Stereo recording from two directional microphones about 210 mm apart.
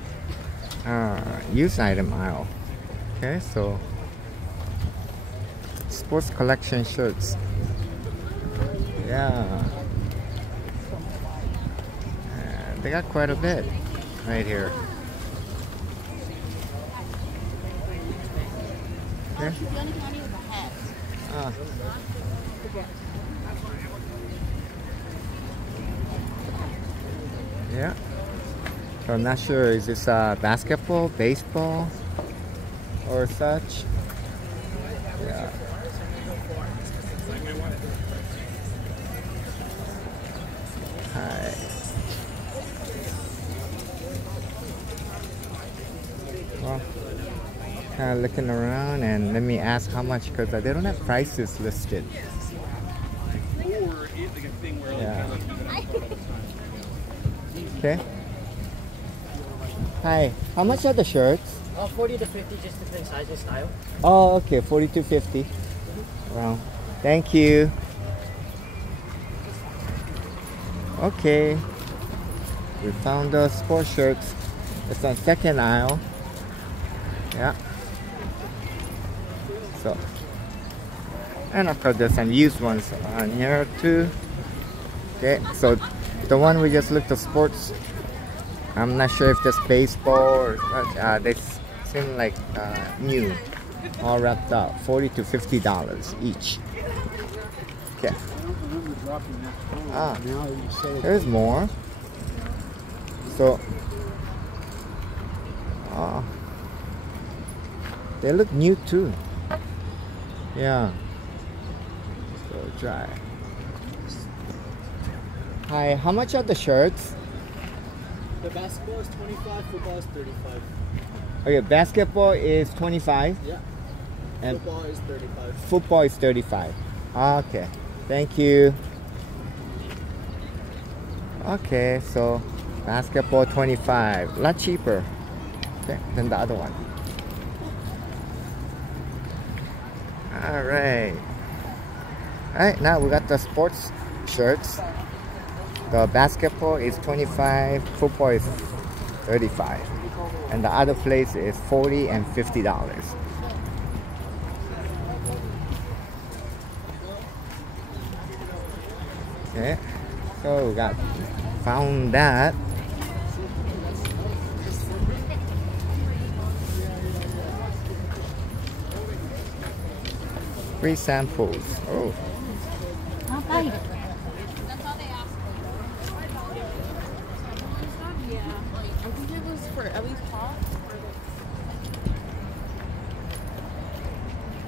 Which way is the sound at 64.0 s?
25° right (ahead or behind).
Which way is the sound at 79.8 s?
20° right (ahead or behind).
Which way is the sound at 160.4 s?
20° right (ahead or behind).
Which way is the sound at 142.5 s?
15° right (ahead or behind).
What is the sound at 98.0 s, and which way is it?
Speech, 15° right (ahead or behind).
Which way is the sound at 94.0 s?
25° right (ahead or behind).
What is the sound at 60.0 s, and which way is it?
Speech, 20° right (ahead or behind).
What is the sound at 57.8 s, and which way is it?
Speech, 5° left (ahead or behind).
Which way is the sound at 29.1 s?
15° right (ahead or behind).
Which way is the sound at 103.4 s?
20° right (ahead or behind).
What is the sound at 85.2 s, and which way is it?
Speech, 15° right (ahead or behind).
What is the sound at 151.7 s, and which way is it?
Speech, 15° right (ahead or behind).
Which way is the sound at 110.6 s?
25° right (ahead or behind).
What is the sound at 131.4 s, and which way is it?
Speech, 10° right (ahead or behind).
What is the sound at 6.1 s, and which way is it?
Speech, 10° right (ahead or behind).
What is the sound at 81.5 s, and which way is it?
Speech, 10° right (ahead or behind).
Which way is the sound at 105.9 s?
15° right (ahead or behind).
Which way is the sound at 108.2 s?
25° right (ahead or behind).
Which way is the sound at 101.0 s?
15° right (ahead or behind).